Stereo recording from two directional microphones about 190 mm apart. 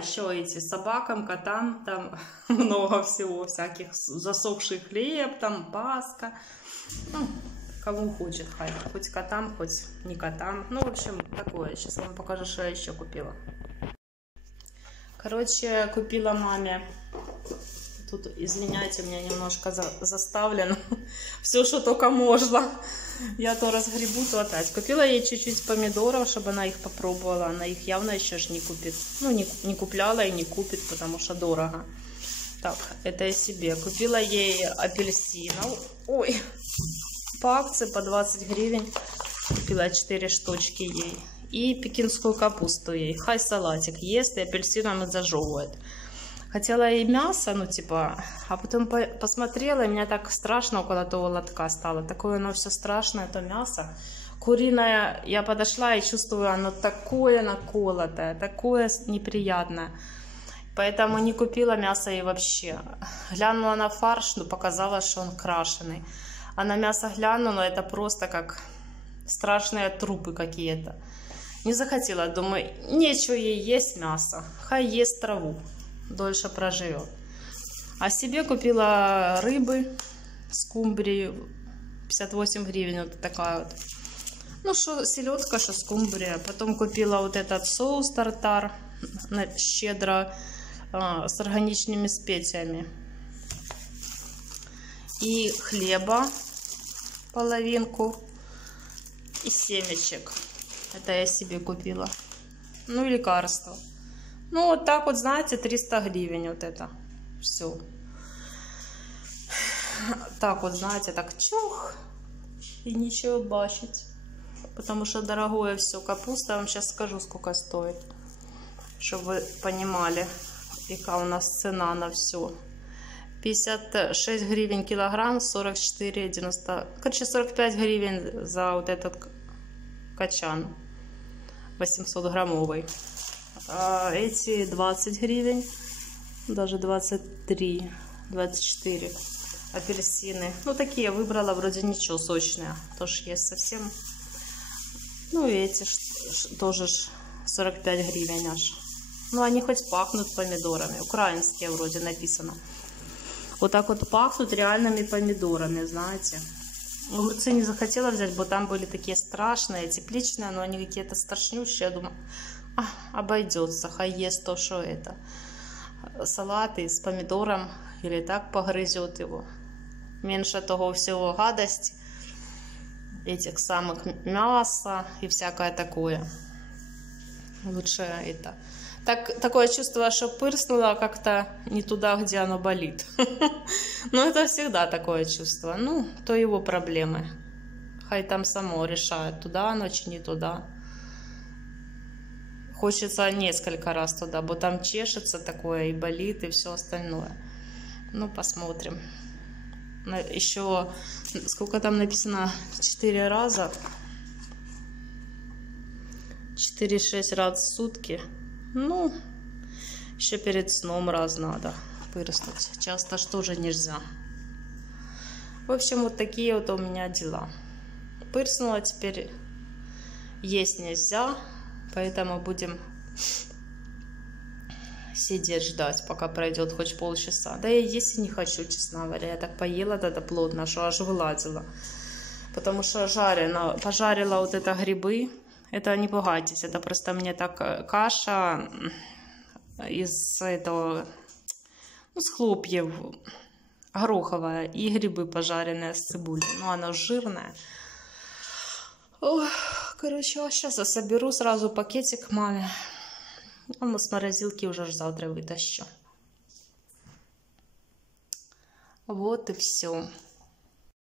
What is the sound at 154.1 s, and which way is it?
Speech, 25° left (ahead or behind).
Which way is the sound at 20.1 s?
15° left (ahead or behind).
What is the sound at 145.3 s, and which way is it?
Speech, 10° left (ahead or behind).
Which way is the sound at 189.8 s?
5° left (ahead or behind).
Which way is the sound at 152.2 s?
20° left (ahead or behind).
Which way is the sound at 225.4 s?
5° left (ahead or behind).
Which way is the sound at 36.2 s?
10° left (ahead or behind).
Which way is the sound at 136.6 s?
10° left (ahead or behind).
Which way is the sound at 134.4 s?
10° left (ahead or behind).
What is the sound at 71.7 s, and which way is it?
Speech, centre (ahead or behind).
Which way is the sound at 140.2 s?
10° left (ahead or behind).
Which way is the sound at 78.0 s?
Centre (ahead or behind).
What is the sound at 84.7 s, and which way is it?
Speech, centre (ahead or behind).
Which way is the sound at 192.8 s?
Centre (ahead or behind).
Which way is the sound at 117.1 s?
20° left (ahead or behind).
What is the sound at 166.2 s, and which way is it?
A woman's voice, 5° right (ahead or behind).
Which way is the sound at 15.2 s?
10° left (ahead or behind).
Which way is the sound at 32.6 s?
Centre (ahead or behind).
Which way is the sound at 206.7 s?
5° left (ahead or behind).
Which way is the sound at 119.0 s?
Centre (ahead or behind).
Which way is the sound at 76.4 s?
5° left (ahead or behind).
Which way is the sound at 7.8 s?
10° right (ahead or behind).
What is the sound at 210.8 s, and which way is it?
Speech, 5° left (ahead or behind).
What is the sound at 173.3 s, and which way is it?
A woman's voice, 10° right (ahead or behind).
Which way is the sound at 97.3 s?
5° right (ahead or behind).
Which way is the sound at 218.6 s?
5° left (ahead or behind).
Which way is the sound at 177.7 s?
Centre (ahead or behind).